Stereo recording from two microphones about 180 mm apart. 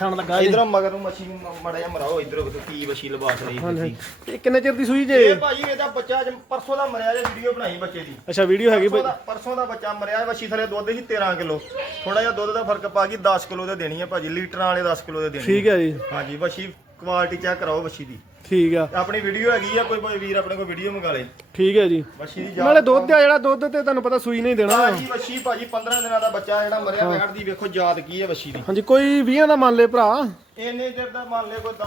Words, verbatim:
लगा इधरों मगर मच्छी मड़ा जा मराओ इधरों ती बछी लबास ਲਈ ਇਹ ਕਿੰਨੇ ਚਿਰ ਦੀ ਸੂਈ ਜੇ ਇਹ ਭਾਜੀ ਇਹਦਾ ਬੱਚਾ ਪਰਸੋਂ ਦਾ ਮਰਿਆ ਜੇ ਵੀਡੀਓ ਬਣਾਈ ਬੱਚੇ ਦੀ ਅੱਛਾ ਵੀਡੀਓ ਹੈਗੀ ਪਰਸੋਂ ਦਾ ਬੱਚਾ ਮਰਿਆ ਬੱਚੀ ਥਲੇ ਦੁੱਧ ਸੀ ਤੇਰਾਂ ਕਿਲੋ ਥੋੜਾ ਜਿਹਾ ਦੁੱਧ ਦਾ ਫਰਕ ਪਾ ਗਈ ਦਸ ਕਿਲੋ ਦੇ ਦੇਣੀ ਹੈ ਭਾਜੀ ਲੀਟਰਾਂ ਵਾਲੇ ਦਸ ਕਿਲੋ ਦੇ ਦੇਣੀ ਠੀਕ ਹੈ ਜੀ ਹਾਂਜੀ ਬੱਚੀ ਕੁਆਲਿਟੀ ਚੈੱਕ ਕਰਾਓ ਬੱਚੀ ਦੀ ਠੀਕ ਆ ਆਪਣੀ ਵੀਡੀਓ ਹੈਗੀ ਆ ਕੋਈ ਵੀਰ ਆਪਣੇ ਕੋਲ ਵੀਡੀਓ ਮੰਗਾ ਲੇ ਠੀਕ ਹੈ ਜੀ ਬੱਚੀ ਦੀ ਨਾਲੇ ਦੁੱਧ ਆ ਜਿਹੜਾ ਦੁੱਧ ਤੇ ਤੁਹਾਨੂੰ ਪਤਾ ਸੂਈ ਨਹੀਂ ਦੇਣਾ ਹਾਂਜੀ ਬੱਚੀ ਭਾਜੀ ਪੰਦਰਾਂ ਦਿਨਾਂ ਦਾ ਬੱਚਾ ਜਿਹੜਾ ਮਰਿਆ ਬੈਠ ਦੀ ਵੇਖੋ ਜਾਤ ਕੀ ਹੈ ਬੱਚੀ ਦੀ ਹਾਂਜੀ ਕੋਈ ਵੀਹ ਦਾ ਮੰਨ ਲੈ ਭਰਾ ਇੰਨੇ ਚਿਰ ਦਾ ਮੰਨ ਲੈ ਕੋਈ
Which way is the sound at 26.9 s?
30° left (ahead or behind).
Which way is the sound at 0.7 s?
20° left (ahead or behind).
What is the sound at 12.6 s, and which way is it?
A man's voice, centre (ahead or behind).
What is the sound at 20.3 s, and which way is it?
A man's voice, 55° left (ahead or behind).